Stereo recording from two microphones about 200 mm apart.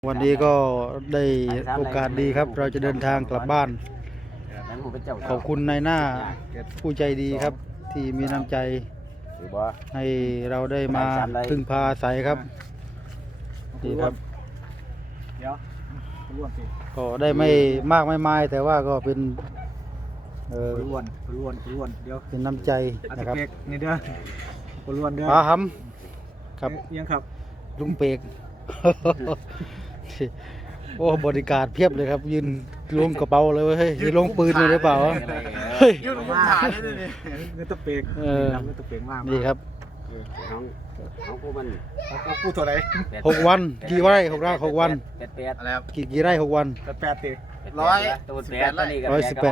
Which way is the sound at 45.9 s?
Centre (ahead or behind).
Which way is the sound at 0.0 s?
Centre (ahead or behind).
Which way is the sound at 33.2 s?
Centre (ahead or behind).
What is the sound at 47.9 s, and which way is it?
Speech, 10° left (ahead or behind).